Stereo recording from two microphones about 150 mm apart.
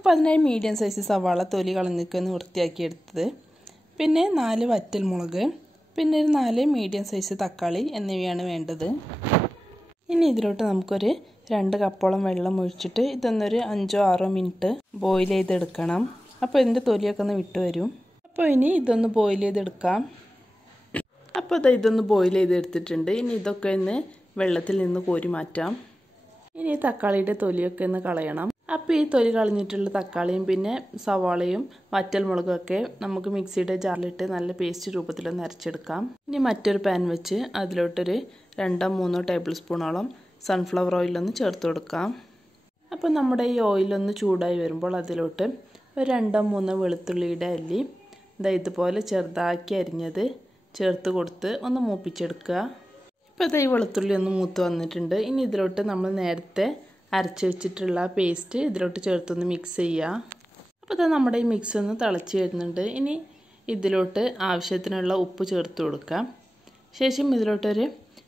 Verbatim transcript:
പതിനേഴ് medium size സവാള തൊലി കളഞ്ഞിട്ട് വൃത്തിയാക്കി എടുത്തത്, പിന്നെ നാല് വറ്റൽ മുളക്, പിന്നെ ഒരു നാല് മീഡിയം സൈസ് തക്കാളി എന്നിവയാണ് വേണ്ടത്. ഇനി ഇതിലോട്ട് നമുക്കൊരു രണ്ട് കപ്പോളം വെള്ളം ഒഴിച്ചിട്ട് ഇതൊന്നൊരു അഞ്ചോ ആറോ മിനിറ്റ് ബോയിൽ ചെയ്തെടുക്കണം. അപ്പോൾ ഇതിൻ്റെ തൊലിയൊക്കെ ഒന്ന് വിട്ട് വരും. അപ്പോൾ ഇനി ഇതൊന്ന് ബോയിൽ ചെയ്തെടുക്കാം. അപ്പോൾ ഇത് ഇതൊന്ന് ബോയിൽ ചെയ്തെടുത്തിട്ടുണ്ട്. ഇനി ഇതൊക്കെ ഒന്ന് വെള്ളത്തിൽ നിന്ന് കോരി മാറ്റാം. ഇനി തക്കാളിയുടെ തൊലിയൊക്കെ ഒന്ന് കളയണം. അപ്പോൾ ഈ തൊലി കളഞ്ഞിട്ടുള്ള തക്കാളിയും പിന്നെ സവാളയും വറ്റൽ മുളകൊക്കെ നമുക്ക് മിക്സിയുടെ ജാറിലിട്ട് നല്ല പേസ്റ്റ് രൂപത്തിലൊന്ന് അരച്ചെടുക്കാം. ഇനി മറ്റൊരു പാൻ വെച്ച് അതിലോട്ടൊരു രണ്ടോ മൂന്നോ ടേബിൾ സ്പൂണോളം സൺഫ്ലവർ ഓയിലൊന്ന് ചേർത്ത് കൊടുക്കാം. അപ്പോൾ നമ്മുടെ ഈ ഓയിലൊന്ന് ചൂടായി വരുമ്പോൾ അതിലോട്ട് ഒരു രണ്ടോ മൂന്നോ വെളുത്തുള്ളിയുടെ അല്ലി ഇതാ ഇതുപോലെ ചെറുതാക്കി അരിഞ്ഞത് ചേർത്ത് കൊടുത്ത് ഒന്ന് മൂപ്പിച്ചെടുക്കുക. ഇപ്പോൾ ഇതാ ഈ വെളുത്തുള്ളി ഒന്ന് മൂത്ത് വന്നിട്ടുണ്ട്. ഇനി ഇതിലോട്ട് നമ്മൾ നേരത്തെ അരച്ച് വെച്ചിട്ടുള്ള പേസ്റ്റ് ഇതിലോട്ട് ചേർത്തൊന്ന് മിക്സ് ചെയ്യുക. അപ്പോൾ ഇതാ നമ്മുടെ ഈ മിക്സ് ഒന്ന് തിളച്ച് വരുന്നുണ്ട്. ഇനി ഇതിലോട്ട് ആവശ്യത്തിനുള്ള ഉപ്പ് ചേർത്ത് കൊടുക്കാം. ശേഷം ഇതിലോട്ടൊരു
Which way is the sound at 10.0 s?
Centre (ahead or behind).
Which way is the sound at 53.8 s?
5° right (ahead or behind).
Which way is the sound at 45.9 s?
5° right (ahead or behind).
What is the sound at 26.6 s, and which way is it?
A woman's voice, 10° right (ahead or behind).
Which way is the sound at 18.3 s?
15° right (ahead or behind).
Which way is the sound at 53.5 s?
20° left (ahead or behind).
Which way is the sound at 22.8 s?
5° left (ahead or behind).